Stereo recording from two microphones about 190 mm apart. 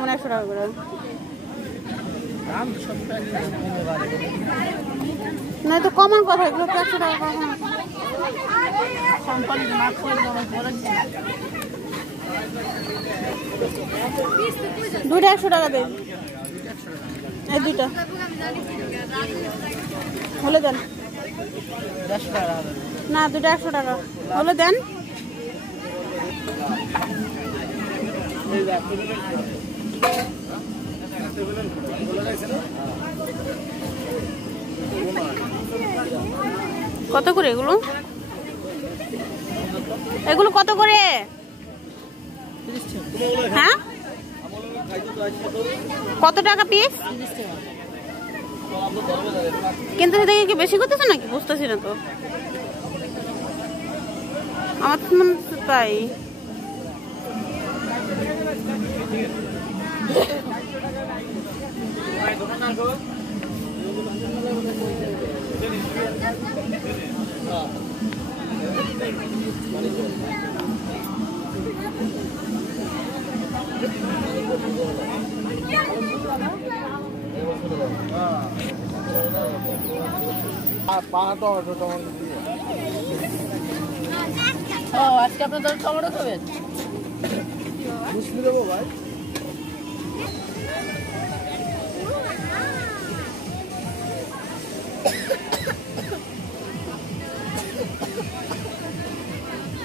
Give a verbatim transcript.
একশো টাকা করে না তো কমান কথা এগুলো একশো টাকা কখন দুটো একশো টাকা দেন এই দুইটা হলে দেন না দুটো একশো টাকা হলে দেন কত করে এগুলো এগুলো কত করে হ্যাঁ কত টাকা পিস কিন্তু সেটাকে কি বেশি করতেছে নাকি বুঝতেছি না তো আমার তো মনে হচ্ছে তাই আজকে আপনাদের টমেটো খাবেন দেবো ভাই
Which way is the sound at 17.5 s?
15° right (ahead or behind).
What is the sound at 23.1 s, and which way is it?
Speech, 10° right (ahead or behind).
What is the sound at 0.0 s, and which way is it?
Speech, 20° right (ahead or behind).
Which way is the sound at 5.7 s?
20° right (ahead or behind).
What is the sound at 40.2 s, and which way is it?
Speech, 10° right (ahead or behind).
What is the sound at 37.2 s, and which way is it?
Speech, centre (ahead or behind).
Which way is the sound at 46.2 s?
10° right (ahead or behind).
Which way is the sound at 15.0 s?
15° right (ahead or behind).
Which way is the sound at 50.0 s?
5° right (ahead or behind).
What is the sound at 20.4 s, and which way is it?
Speech, 15° right (ahead or behind).